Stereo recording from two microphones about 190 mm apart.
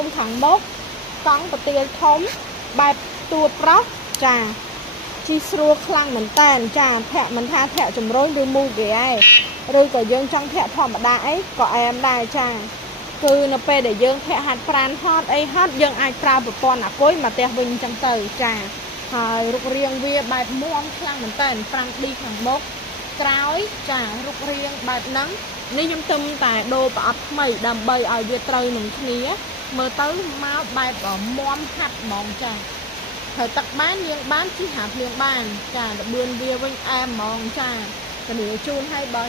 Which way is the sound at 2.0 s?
30° left (ahead or behind).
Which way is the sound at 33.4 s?
20° left (ahead or behind).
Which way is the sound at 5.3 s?
15° left (ahead or behind).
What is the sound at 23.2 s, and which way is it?
Speech, 25° left (ahead or behind).